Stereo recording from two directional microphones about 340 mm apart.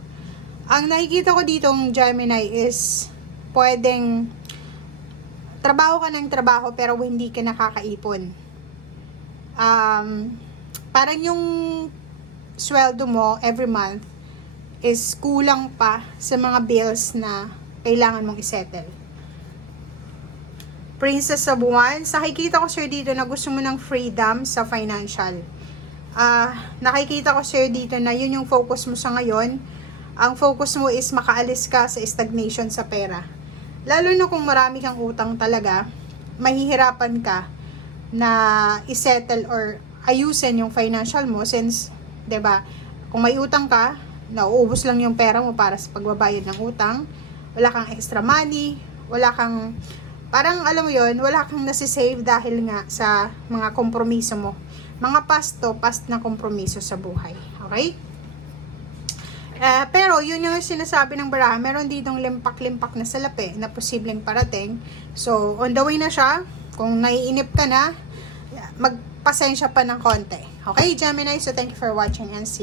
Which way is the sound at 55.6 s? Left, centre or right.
Centre.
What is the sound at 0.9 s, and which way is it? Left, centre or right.
A woman's voice, centre.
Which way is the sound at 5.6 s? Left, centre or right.
Centre.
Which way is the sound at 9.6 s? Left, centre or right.
Centre.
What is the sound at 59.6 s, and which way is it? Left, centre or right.
A woman's voice, centre.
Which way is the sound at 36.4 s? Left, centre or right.
Centre.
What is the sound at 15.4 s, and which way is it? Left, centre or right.
A woman's voice, centre.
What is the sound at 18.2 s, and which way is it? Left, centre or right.
A woman's voice, centre.